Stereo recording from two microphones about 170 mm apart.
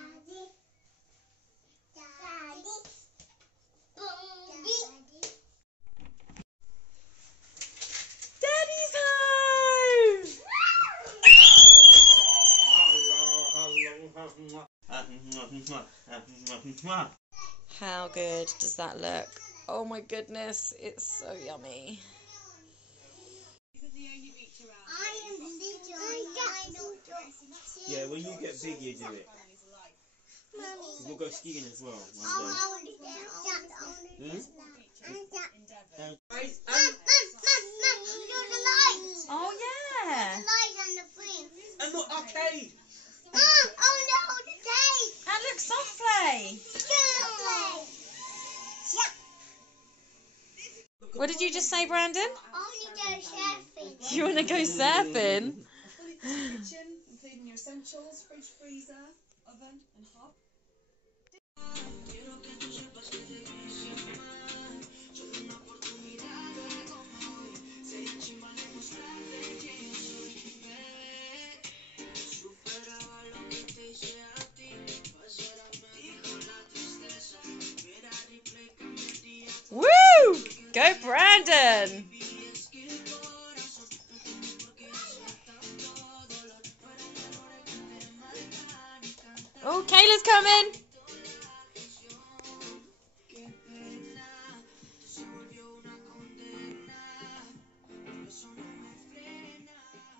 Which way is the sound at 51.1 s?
Centre (ahead or behind).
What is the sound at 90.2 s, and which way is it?
Child singing, 5° right (ahead or behind).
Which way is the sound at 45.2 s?
5° left (ahead or behind).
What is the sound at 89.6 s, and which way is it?
Speech, 10° left (ahead or behind).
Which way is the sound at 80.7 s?
10° right (ahead or behind).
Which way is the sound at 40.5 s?
25° right (ahead or behind).